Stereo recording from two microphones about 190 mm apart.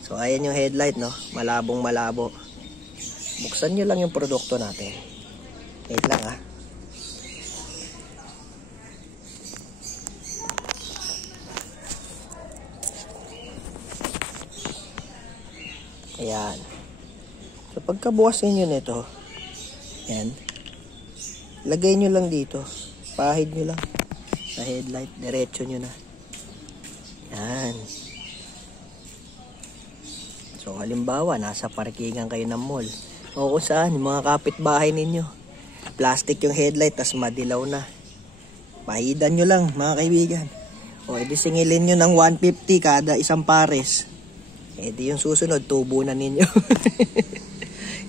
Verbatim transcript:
So ayan yung headlight, no? Malabong malabo. Buksan nyo lang yung produkto natin. Wait lang ha. Ayan. So pagkabukas nyo nito, ayan, lagay nyo lang dito. Pahid nyo lang sa headlight. Diretso nyo na. Ayan. So halimbawa, nasa parkingan kayo ng mall. O kung saan, yung mga kapitbahay ninyo. Plastic yung headlight, tas madilaw na. Pahidan nyo lang, mga kaibigan. O edi singilin nyo ng one fifty kada isang pares. Eh di yung susunod, tubo na ninyo.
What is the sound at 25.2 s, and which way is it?
Speech, 5° right (ahead or behind).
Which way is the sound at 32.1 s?
5° right (ahead or behind).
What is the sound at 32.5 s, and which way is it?
Speech, 15° right (ahead or behind).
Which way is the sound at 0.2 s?
5° right (ahead or behind).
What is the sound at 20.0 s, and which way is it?
Mechanisms, 45° right (ahead or behind).